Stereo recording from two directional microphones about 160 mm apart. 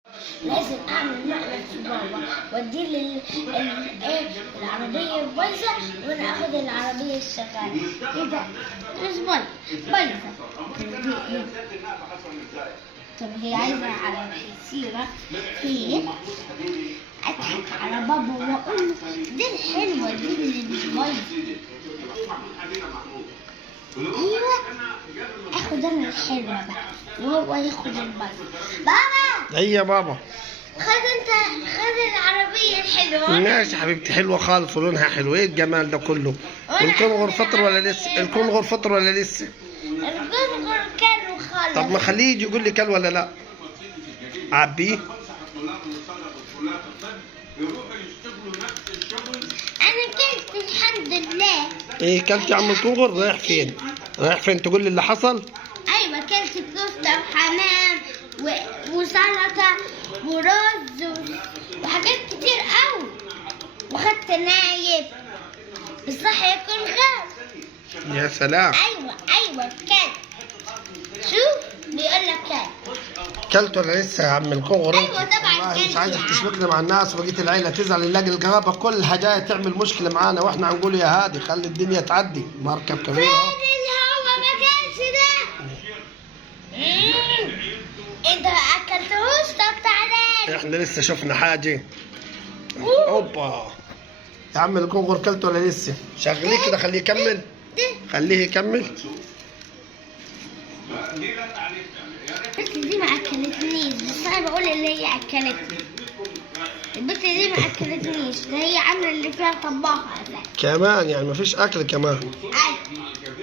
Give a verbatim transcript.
لازم اعمل مقلب في بابا واديه للايه العربيه بايظه وانا اخد العربيه الشغاله. ايه ده؟ مش بايظه بايظه. طب هي عايزه على السيره ايه؟ اضحك على بابا واقول له دي الحلوه دي اللي مش بايظه. ايوه اخد انا الحلوه بقى وهو ياخد البايظه. بابا ايه يا بابا؟ خد انت خد العربيه الحلوه. ماشي حبيبتي حلوه خالص ولونها حلو. ايه الجمال ده كله؟ الكونغر فطر ولا لسه؟ الكونغر فطر ولا لسه؟ الكونغر كان وخلص. طب ما خليه يجي يقول لي كل ولا لا؟ عبيه. انا كلت الحمد لله. ايه كلت يا عم الكونغر؟ رايح فين؟ رايح فين تقول لي اللي حصل؟ ايوه كلت كفته وحمام و... وسلطه ورز و... وحاجات كتير قوي وخدت نايب. بالصح يا كونغر؟ يا سلام. ايوه ايوه كلت. شوف بيقول لك كلت. كلت ولا لسه يا عم الكونغر؟ ايوه طبعا كلت. مش عايزك تشبكنا مع الناس وبقيه العيله تزعل. نلاقي القرابه كلها جايه تعمل مشكله معانا واحنا هنقول يا هادي خلي الدنيا تعدي. مركب كبير اهو. فين الهوا ما كانش ده؟ انت ما اكلتهوش؟ طب تعالى. احنا لسه شفنا حاجه. اوبا يا عم الكونغر كلت ولا لسه؟ شغليه كده خليه يكمل. خليه يكمل. بس دي ما اكلتنيش بس انا بقول اللي هي اكلتني. البت دي ما اكلتنيش ده هي عامله اللي فيها طباخه كمان يعني مفيش اكل كمان. ايوه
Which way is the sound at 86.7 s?
10° right (ahead or behind).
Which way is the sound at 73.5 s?
30° right (ahead or behind).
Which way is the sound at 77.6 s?
35° right (ahead or behind).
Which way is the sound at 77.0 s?
10° right (ahead or behind).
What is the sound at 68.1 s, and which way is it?
Speech, centre (ahead or behind).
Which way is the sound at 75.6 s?
35° right (ahead or behind).